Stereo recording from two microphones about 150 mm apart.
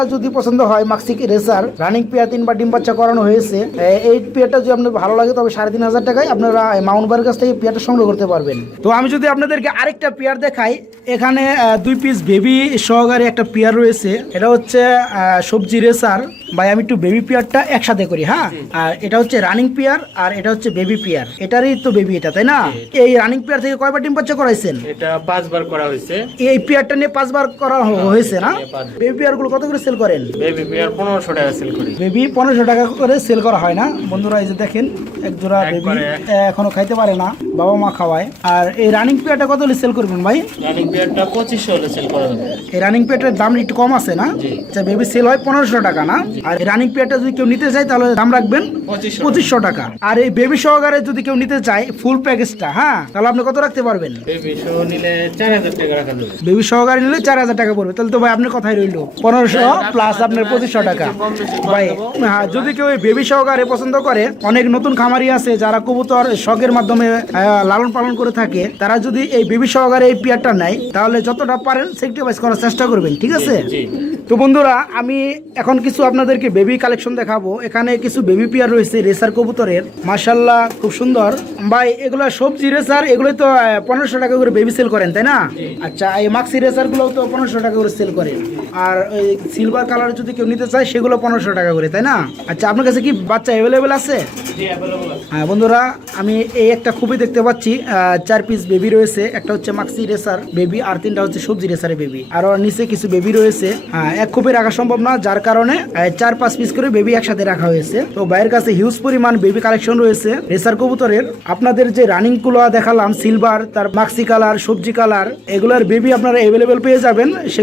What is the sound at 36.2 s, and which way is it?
Speech, 20° left (ahead or behind).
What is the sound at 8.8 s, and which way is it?
A man's voice, centre (ahead or behind).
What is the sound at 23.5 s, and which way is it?
Speech, centre (ahead or behind).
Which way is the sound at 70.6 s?
10° left (ahead or behind).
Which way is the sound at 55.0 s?
90° right.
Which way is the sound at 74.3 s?
10° right (ahead or behind).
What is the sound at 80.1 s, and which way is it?
Speech, centre (ahead or behind).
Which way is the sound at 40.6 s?
50° right (ahead or behind).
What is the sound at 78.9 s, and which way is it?
A woman's voice, 15° right (ahead or behind).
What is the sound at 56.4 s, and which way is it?
A man's voice, centre (ahead or behind).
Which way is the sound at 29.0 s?
25° left (ahead or behind).